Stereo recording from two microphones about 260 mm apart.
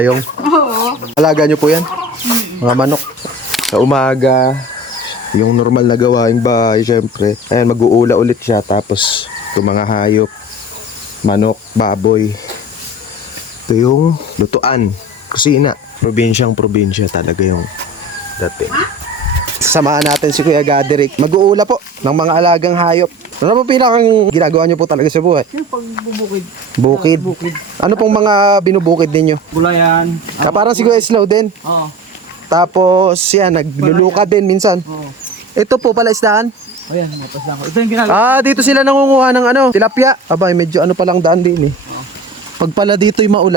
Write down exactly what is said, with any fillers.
Yung Oo. alaga nyo po yan? Mga manok. Sa umaga, yung normal na gawaing bahay, syempre. Ayan, mag-uula ulit siya. Tapos, itong mga hayop, manok, baboy. Ito yung lutuan. Kusina. Probinsyang probinsya talaga yung dating. Samahan natin si Kuya Goderick. Mag-uula po ng mga alagang hayop. Ano po pinakang ginagawa nyo po talaga sa buhay? Yung pagbubukid. Bukid? Uh, bukid. Ano pong mga binubukid ninyo? Gulayan. Ah, parang si Kuya Slow din? Oo. Tapos yan, nagluluka din minsan? Oo. Ito po pala isdaan? O yan, matasdaan ko. Ito yung ginagawa. Ah, dito sila nangunguha ng ano, tilapia. Abay, medyo ano palang daan din eh. Oo. Pag pala dito'y maulan.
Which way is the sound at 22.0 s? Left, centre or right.
Right.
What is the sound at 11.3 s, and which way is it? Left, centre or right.
Speech, left.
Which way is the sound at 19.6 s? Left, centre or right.
Centre.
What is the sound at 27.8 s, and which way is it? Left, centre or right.
A man's voice, centre.